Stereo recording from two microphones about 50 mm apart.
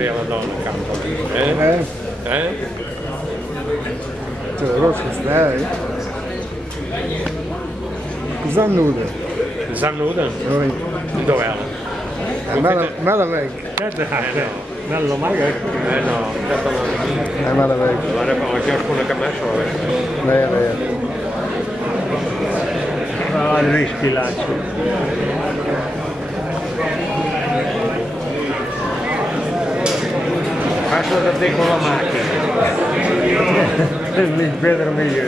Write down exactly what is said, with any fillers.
alla donna accanto lì, eh? Eh? eh? Cioè, rosso stai? Cosa nuda? Cosa nuda? Noi. Dove è? Mala vecchia. Certo, no. Non lo maga? Eh no, certo non. È mala vecchia. Allora c'è qualcuno che mi ha messo. Vero, vero. Ah, il rischilaccio. Faccio da te con la macchina. Mi vedo meglio.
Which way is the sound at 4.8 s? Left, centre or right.
Right.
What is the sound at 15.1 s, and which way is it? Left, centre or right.
A man's voice, right.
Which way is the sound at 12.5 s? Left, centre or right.
Right.